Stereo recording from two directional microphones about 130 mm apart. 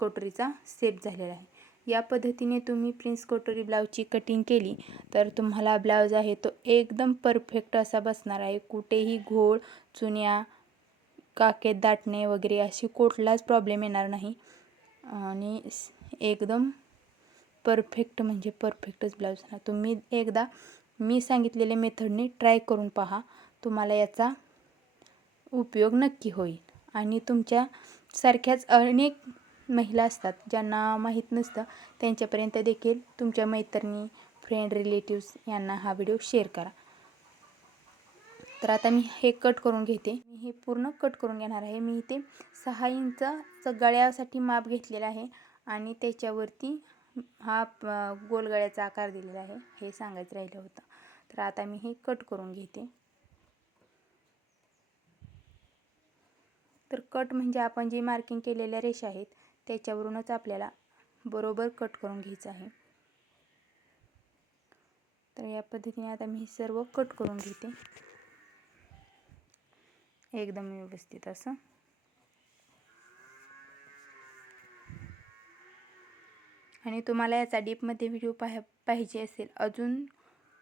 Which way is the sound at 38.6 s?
35° right (ahead or behind).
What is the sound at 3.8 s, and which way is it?
A woman's voice, 50° right (ahead or behind).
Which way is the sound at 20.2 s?
35° right (ahead or behind).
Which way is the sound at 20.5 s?
20° right (ahead or behind).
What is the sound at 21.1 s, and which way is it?
A woman's voice, 35° right (ahead or behind).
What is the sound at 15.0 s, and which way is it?
Speech, 30° right (ahead or behind).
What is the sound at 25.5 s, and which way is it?
A woman's voice, 30° right (ahead or behind).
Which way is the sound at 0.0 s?
20° right (ahead or behind).